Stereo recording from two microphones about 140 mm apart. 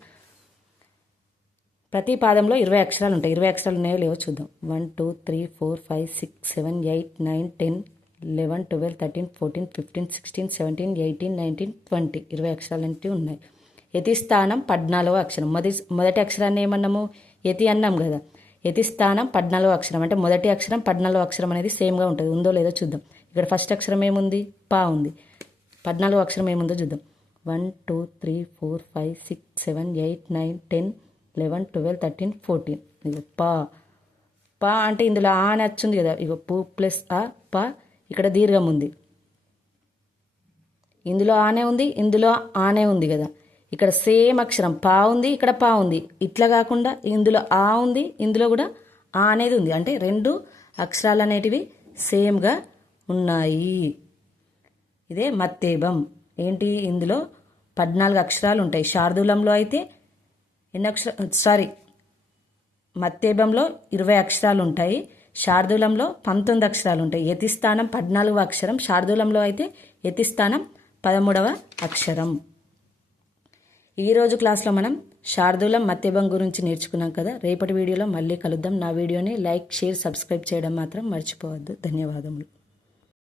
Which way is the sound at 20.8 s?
10° left (ahead or behind).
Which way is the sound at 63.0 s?
15° left (ahead or behind).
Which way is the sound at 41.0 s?
10° left (ahead or behind).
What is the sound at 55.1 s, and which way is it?
Speech, 15° left (ahead or behind).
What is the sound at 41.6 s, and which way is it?
Speech, 10° left (ahead or behind).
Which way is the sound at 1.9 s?
10° left (ahead or behind).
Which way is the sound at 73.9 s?
20° left (ahead or behind).